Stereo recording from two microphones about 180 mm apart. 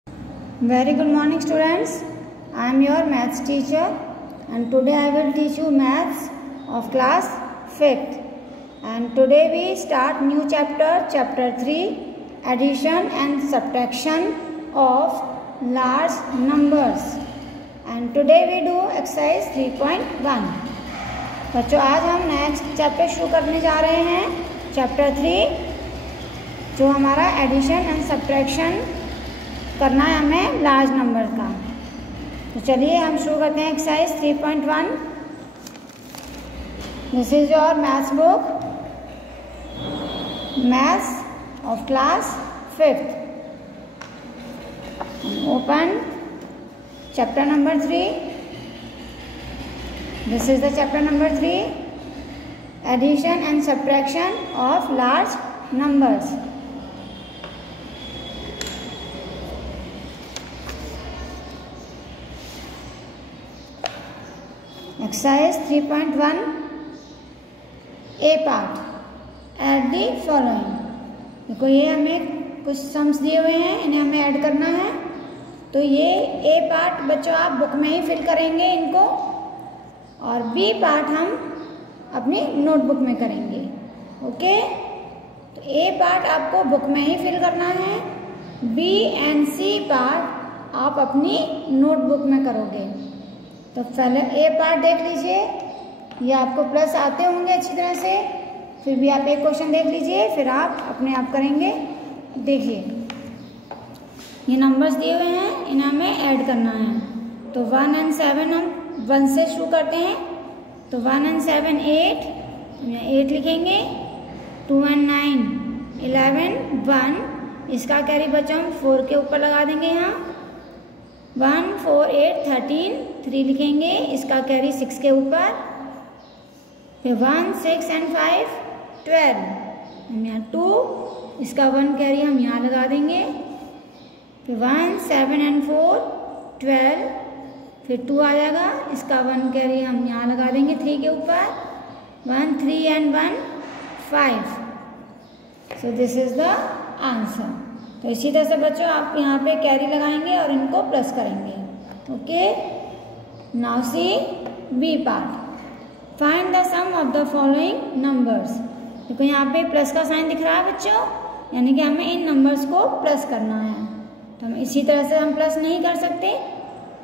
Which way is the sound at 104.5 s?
30° right (ahead or behind).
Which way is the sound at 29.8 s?
10° right (ahead or behind).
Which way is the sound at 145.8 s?
40° right (ahead or behind).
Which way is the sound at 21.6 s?
15° right (ahead or behind).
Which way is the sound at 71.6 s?
30° right (ahead or behind).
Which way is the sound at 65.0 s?
20° right (ahead or behind).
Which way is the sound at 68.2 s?
20° right (ahead or behind).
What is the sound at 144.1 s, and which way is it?
A woman's voice, 50° right (ahead or behind).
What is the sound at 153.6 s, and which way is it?
A woman's voice, 25° right (ahead or behind).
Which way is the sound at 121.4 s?
35° right (ahead or behind).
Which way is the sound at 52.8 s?
20° right (ahead or behind).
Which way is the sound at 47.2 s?
10° right (ahead or behind).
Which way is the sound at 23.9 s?
10° right (ahead or behind).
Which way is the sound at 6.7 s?
15° right (ahead or behind).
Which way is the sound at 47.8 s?
15° right (ahead or behind).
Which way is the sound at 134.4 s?
40° right (ahead or behind).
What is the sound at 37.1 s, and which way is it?
A woman's voice, 10° right (ahead or behind).